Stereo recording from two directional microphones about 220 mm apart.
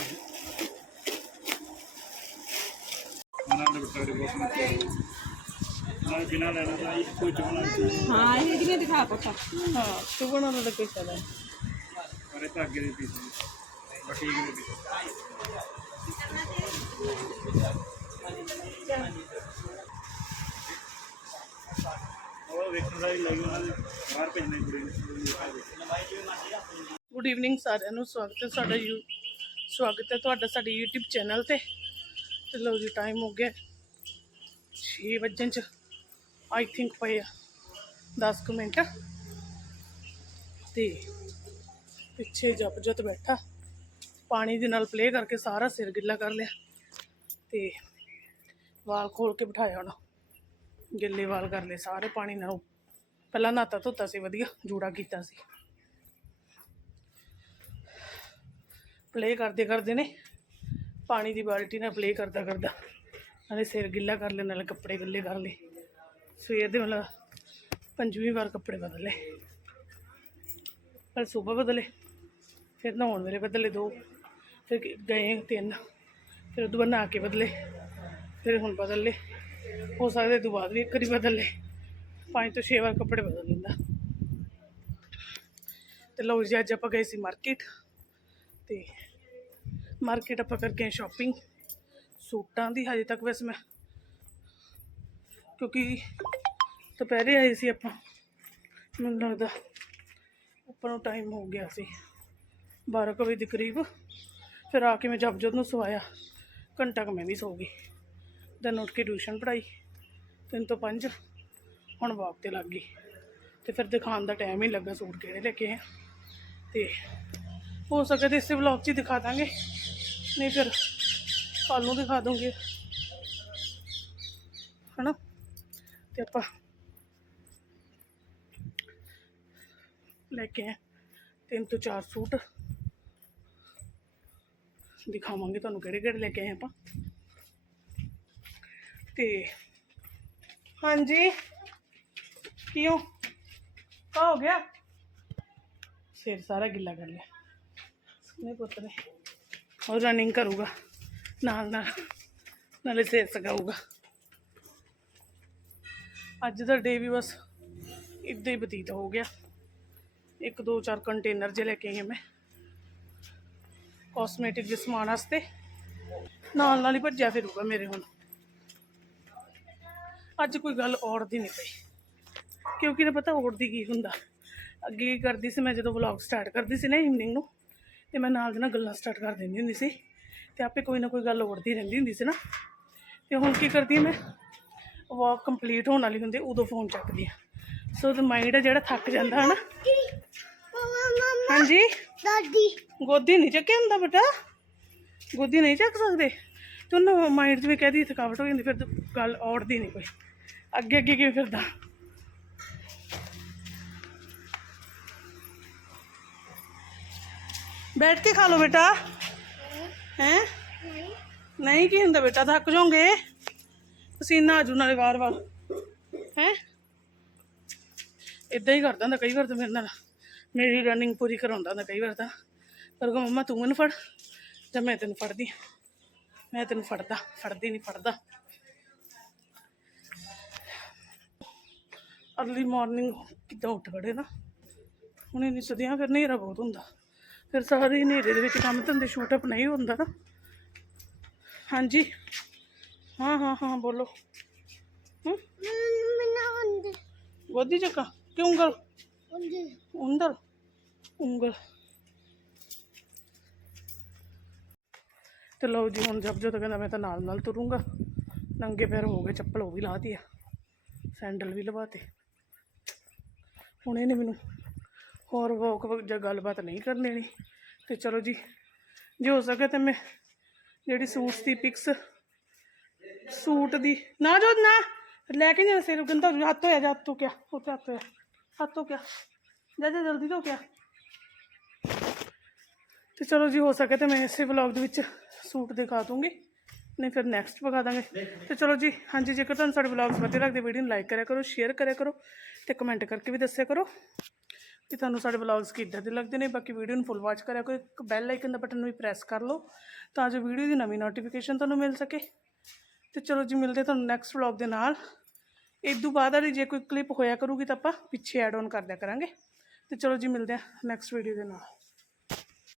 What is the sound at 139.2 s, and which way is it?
Speech, 10° left (ahead or behind).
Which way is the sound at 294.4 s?
Centre (ahead or behind).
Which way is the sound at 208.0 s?
25° left (ahead or behind).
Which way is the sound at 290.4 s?
10° left (ahead or behind).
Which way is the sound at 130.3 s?
15° left (ahead or behind).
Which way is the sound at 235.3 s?
Centre (ahead or behind).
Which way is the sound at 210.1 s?
20° right (ahead or behind).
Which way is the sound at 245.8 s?
Centre (ahead or behind).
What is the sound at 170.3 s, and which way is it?
Speech, centre (ahead or behind).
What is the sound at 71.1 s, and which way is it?
Speech, 10° left (ahead or behind).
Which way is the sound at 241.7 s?
15° left (ahead or behind).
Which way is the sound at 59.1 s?
Centre (ahead or behind).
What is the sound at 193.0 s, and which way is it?
A man's voice, 5° left (ahead or behind).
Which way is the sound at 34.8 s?
5° left (ahead or behind).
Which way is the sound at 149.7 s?
5° right (ahead or behind).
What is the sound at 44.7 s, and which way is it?
Speech, 5° left (ahead or behind).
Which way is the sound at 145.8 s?
15° right (ahead or behind).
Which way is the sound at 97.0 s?
10° left (ahead or behind).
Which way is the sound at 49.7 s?
Centre (ahead or behind).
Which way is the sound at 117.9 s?
Centre (ahead or behind).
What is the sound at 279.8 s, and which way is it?
A woman's voice, 20° left (ahead or behind).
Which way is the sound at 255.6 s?
10° left (ahead or behind).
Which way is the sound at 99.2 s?
10° left (ahead or behind).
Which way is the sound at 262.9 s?
15° left (ahead or behind).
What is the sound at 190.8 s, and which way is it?
Music, 15° left (ahead or behind).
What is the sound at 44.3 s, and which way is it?
Speech, 5° left (ahead or behind).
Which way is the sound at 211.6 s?
15° right (ahead or behind).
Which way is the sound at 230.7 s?
5° left (ahead or behind).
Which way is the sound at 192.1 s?
Centre (ahead or behind).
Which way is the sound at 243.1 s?
15° left (ahead or behind).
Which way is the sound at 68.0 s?
5° left (ahead or behind).